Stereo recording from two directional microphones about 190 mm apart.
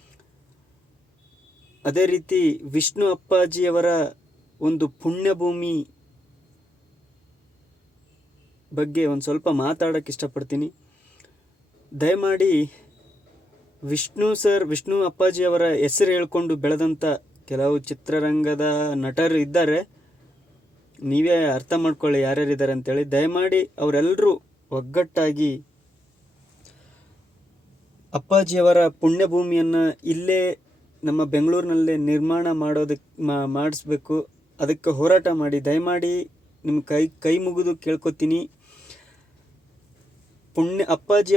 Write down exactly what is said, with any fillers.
ಅದೇ ರೀತಿ ವಿಷ್ಣು ಅಪ್ಪಾಜಿಯವರ ಒಂದು ಪುಣ್ಯಭೂಮಿ ಬಗ್ಗೆ ಒಂದು ಸ್ವಲ್ಪ ಮಾತಾಡೋಕ್ಕೆ ಇಷ್ಟಪಡ್ತೀನಿ. ದಯಮಾಡಿ ವಿಷ್ಣು ಸರ್ ವಿಷ್ಣು ಅಪ್ಪಾಜಿಯವರ ಹೆಸರು ಹೇಳ್ಕೊಂಡು ಬೆಳೆದಂಥ ಕೆಲವು ಚಿತ್ರರಂಗದ ನಟರು ಇದ್ದಾರೆ, ನೀವೇ ಅರ್ಥ ಮಾಡ್ಕೊಳ್ಳಿ ಯಾರ್ಯಾರಿದ್ದಾರೆ ಅಂತೇಳಿ. ದಯಮಾಡಿ ಅವರೆಲ್ಲರೂ ಒಗ್ಗಟ್ಟಾಗಿ ಅಪ್ಪಾಜಿಯವರ ಪುಣ್ಯಭೂಮಿಯನ್ನು ಇಲ್ಲೇ ನಮ್ಮ ಬೆಂಗಳೂರಿನಲ್ಲೇ ನಿರ್ಮಾಣ ಮಾಡೋದಕ್ಕೆ ಮಾಡಿಸ್ಬೇಕು, ಅದಕ್ಕೆ ಹೋರಾಟ ಮಾಡಿ. ದಯಮಾಡಿ ನಿಮ್ಮ ಕೈ ಕೈ ಮುಗಿದು ಕೇಳ್ಕೊತೀನಿ. ಪುಣ್ಯ ಅಪ್ಪಾಜಿ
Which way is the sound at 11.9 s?
5° left (ahead or behind).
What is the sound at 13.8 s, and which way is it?
Speech, 5° left (ahead or behind).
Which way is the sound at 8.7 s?
5° left (ahead or behind).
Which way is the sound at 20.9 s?
5° left (ahead or behind).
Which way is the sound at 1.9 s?
5° left (ahead or behind).